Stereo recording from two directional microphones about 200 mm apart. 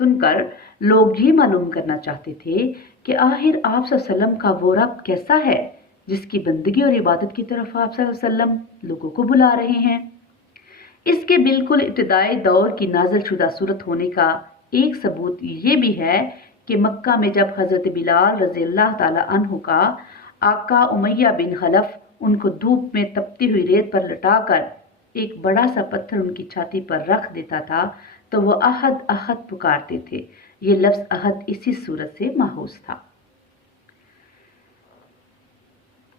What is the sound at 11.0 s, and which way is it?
A woman's voice, 50° left (ahead or behind).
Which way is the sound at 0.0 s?
50° left (ahead or behind).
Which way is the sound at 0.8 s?
50° left (ahead or behind).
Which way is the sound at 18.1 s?
50° left (ahead or behind).